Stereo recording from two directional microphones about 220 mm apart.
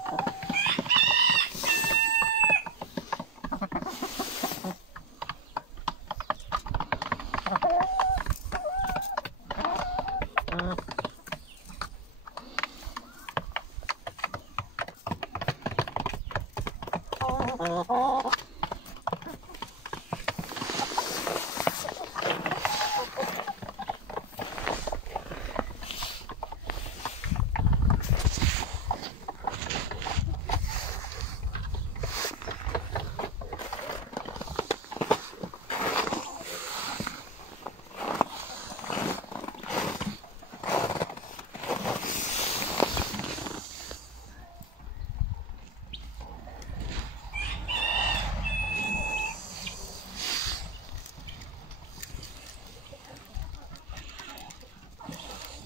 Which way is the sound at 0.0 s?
10° right (ahead or behind).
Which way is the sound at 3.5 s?
30° left (ahead or behind).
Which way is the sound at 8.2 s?
10° left (ahead or behind).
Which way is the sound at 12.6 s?
15° left (ahead or behind).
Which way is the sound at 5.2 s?
10° right (ahead or behind).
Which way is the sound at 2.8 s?
10° left (ahead or behind).